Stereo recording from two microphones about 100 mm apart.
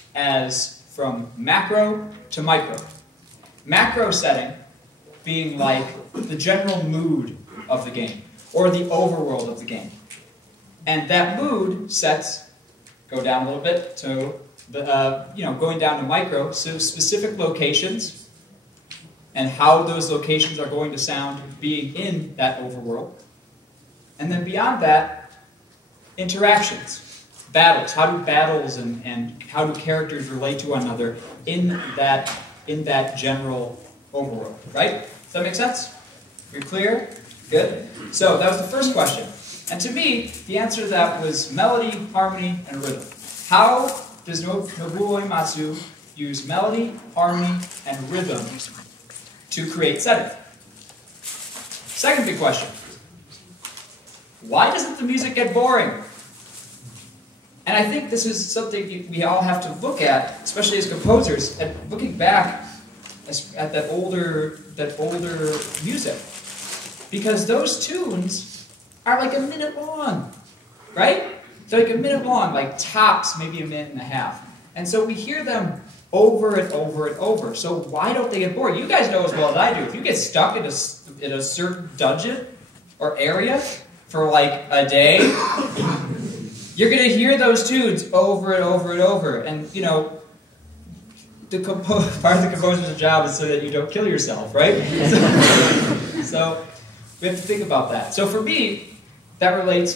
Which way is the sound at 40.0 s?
25° left (ahead or behind).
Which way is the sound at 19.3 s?
30° left (ahead or behind).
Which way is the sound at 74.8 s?
30° left (ahead or behind).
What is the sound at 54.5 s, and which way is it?
Speech, 30° left (ahead or behind).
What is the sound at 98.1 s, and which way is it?
A man's voice, 30° left (ahead or behind).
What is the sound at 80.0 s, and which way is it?
A man's voice, 30° left (ahead or behind).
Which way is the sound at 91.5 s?
25° left (ahead or behind).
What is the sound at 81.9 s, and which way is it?
A man's voice, 30° left (ahead or behind).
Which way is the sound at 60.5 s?
30° left (ahead or behind).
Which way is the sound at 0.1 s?
30° left (ahead or behind).